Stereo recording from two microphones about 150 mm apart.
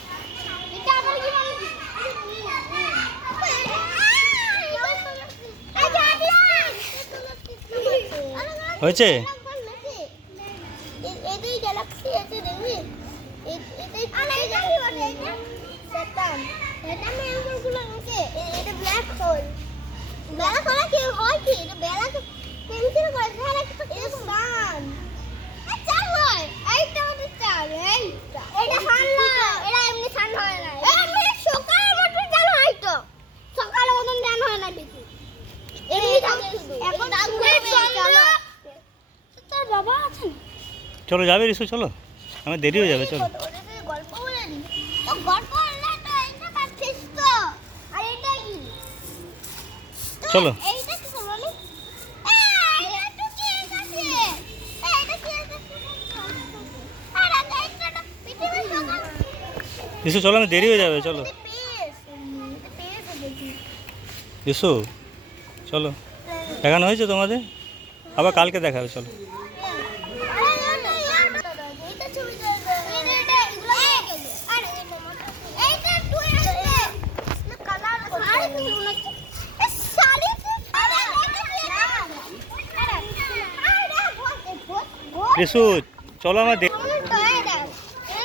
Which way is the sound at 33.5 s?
5° left (ahead or behind).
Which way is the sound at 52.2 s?
40° left (ahead or behind).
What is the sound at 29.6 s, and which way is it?
Children playing, 35° left (ahead or behind).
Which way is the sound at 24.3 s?
15° left (ahead or behind).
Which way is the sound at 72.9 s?
35° left (ahead or behind).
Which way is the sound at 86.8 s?
50° left (ahead or behind).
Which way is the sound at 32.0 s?
20° left (ahead or behind).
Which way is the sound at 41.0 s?
5° left (ahead or behind).